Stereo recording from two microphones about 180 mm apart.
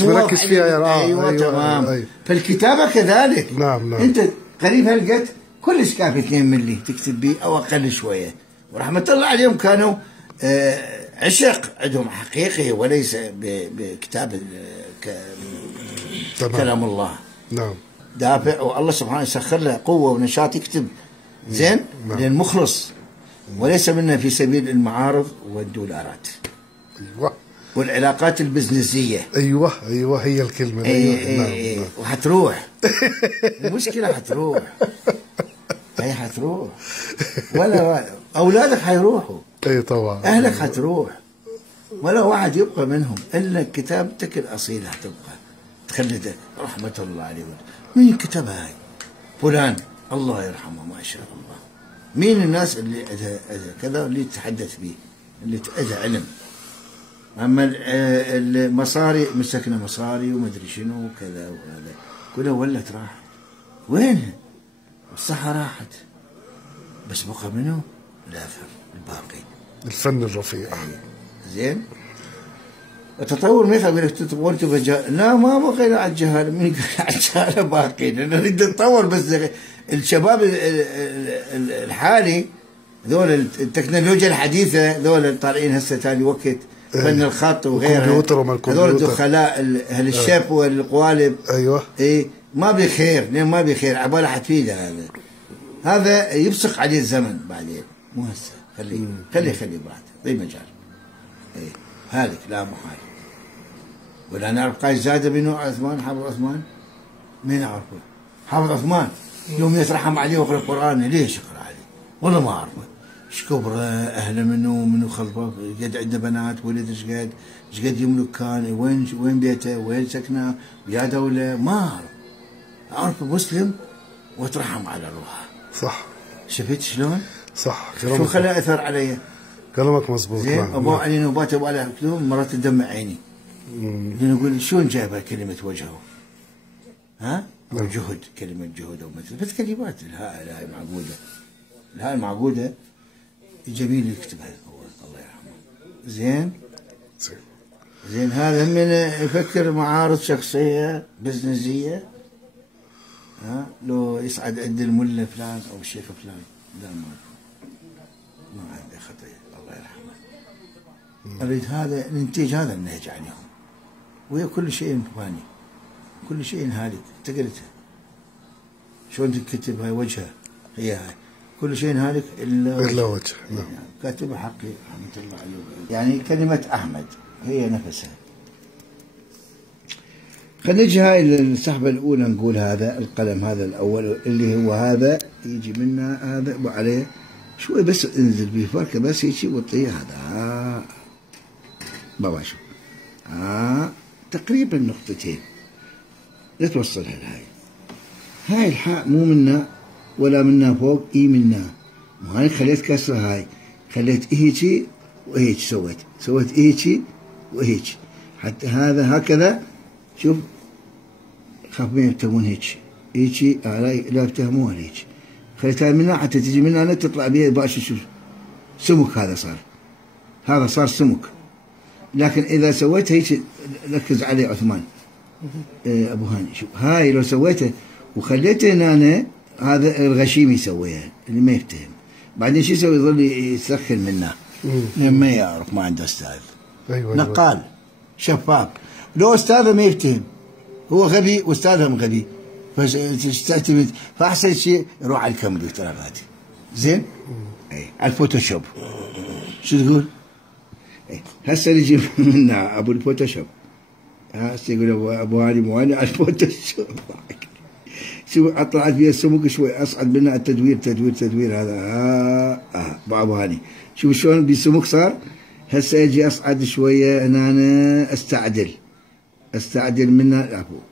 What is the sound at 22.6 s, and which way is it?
Speech, centre (ahead or behind).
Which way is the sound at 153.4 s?
Centre (ahead or behind).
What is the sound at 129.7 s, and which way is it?
A man's voice, 10° right (ahead or behind).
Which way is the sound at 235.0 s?
40° right (ahead or behind).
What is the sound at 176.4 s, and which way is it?
Speech, 25° right (ahead or behind).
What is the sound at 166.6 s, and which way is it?
Speech, centre (ahead or behind).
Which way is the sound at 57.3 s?
Centre (ahead or behind).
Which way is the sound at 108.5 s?
5° right (ahead or behind).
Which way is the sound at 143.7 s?
Centre (ahead or behind).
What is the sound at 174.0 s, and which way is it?
Speech, centre (ahead or behind).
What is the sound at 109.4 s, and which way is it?
Speech, 15° right (ahead or behind).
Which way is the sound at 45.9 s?
Centre (ahead or behind).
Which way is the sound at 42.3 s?
5° right (ahead or behind).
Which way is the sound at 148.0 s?
Centre (ahead or behind).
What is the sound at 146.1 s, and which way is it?
Speech, centre (ahead or behind).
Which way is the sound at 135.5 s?
5° right (ahead or behind).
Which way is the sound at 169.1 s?
Centre (ahead or behind).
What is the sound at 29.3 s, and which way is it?
Speech, 10° right (ahead or behind).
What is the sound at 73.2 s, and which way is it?
Speech, centre (ahead or behind).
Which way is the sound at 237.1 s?
35° right (ahead or behind).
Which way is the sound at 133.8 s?
10° right (ahead or behind).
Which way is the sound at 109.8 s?
Centre (ahead or behind).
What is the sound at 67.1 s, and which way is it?
Speech, centre (ahead or behind).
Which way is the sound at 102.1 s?
Centre (ahead or behind).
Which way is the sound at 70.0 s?
5° right (ahead or behind).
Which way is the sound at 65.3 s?
Centre (ahead or behind).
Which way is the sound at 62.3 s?
Centre (ahead or behind).